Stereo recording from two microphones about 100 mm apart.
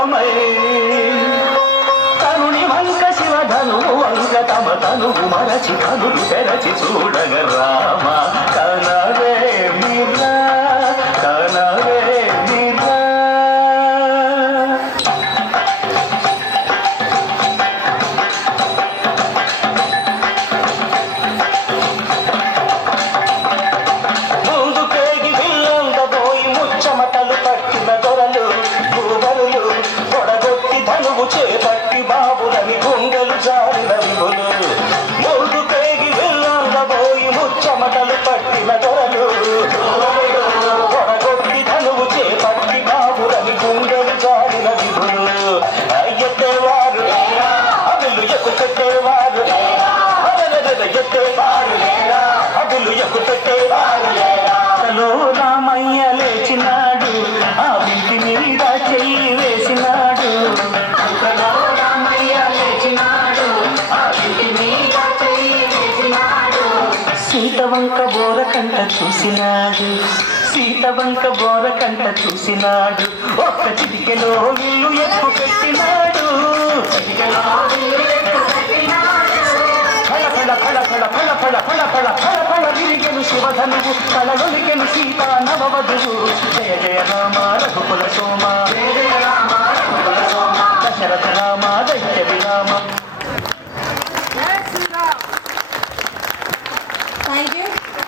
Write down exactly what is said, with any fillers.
తనుని వంక శివ ధనువు వంక తమ తనువు మరచి కనులు తెరచి చూడగ రామ కనవే మీరా కనవే మీరా ముందు పేగి విల్లంద పోయి ముచ్చమటలు పట్టిన దొరలు భూవరులు పొడగొట్టి ధనువు చేపట్టి బాబులని గుండెలు జారిన విపులు ముందు పేగి విల్లంద పోయి ముచ్చమటలు పట్టిన దొరలు పొడగొట్టి ధనువు చేపట్టి బాబులని గుండెలు జారిన విపులు ఎత్తేవారు అవిలు ఎక్కు పెట్టేవారు ఎత్తేవారు అవిలు ఎక్కు పెట్టేవారు రామయ్య లేచినాడు ఆ బిడ్డి మీద చెయ్యి వేసినాడు రామయ్య లేచినాడు ఆ బిడ్డి మీద చెయ్యి వేసినాడు సీత వంక బోర కంట చూసినాడు సీత వంక బోర కంట చూసినాడు ఒక్క చిటికెలో ఇల్లు ఎక్కు పెట్టినాడు చిటికెలో ఇల్లు ఎక్కు పెట్టినాడు ఫల ఫల ఫల ఫల ఫల ఫల ఫల ఫల ఫల ఫల విరిగెను శివధనువు కళలొలికెను సీతా నవవధువు జయ జయ రామ రఘుకుల సోమ జయ జయ రామ రఘుకుల సోమ దశరథ రామ దైత్య విరామ. Thank you.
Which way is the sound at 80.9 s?
30° left (ahead or behind).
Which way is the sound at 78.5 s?
30° left (ahead or behind).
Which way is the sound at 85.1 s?
25° left (ahead or behind).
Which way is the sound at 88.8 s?
30° left (ahead or behind).